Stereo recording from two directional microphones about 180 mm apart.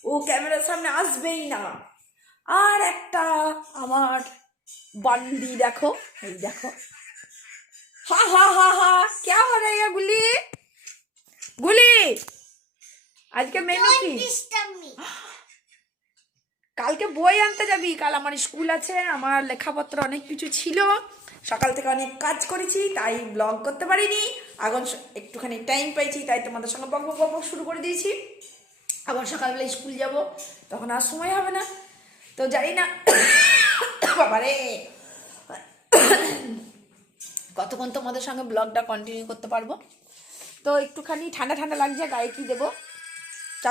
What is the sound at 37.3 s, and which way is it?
A woman's voice, centre (ahead or behind).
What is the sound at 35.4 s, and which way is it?
Cough, 10° left (ahead or behind).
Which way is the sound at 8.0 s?
35° left (ahead or behind).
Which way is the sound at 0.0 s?
10° left (ahead or behind).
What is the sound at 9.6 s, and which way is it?
A woman's voice, 10° left (ahead or behind).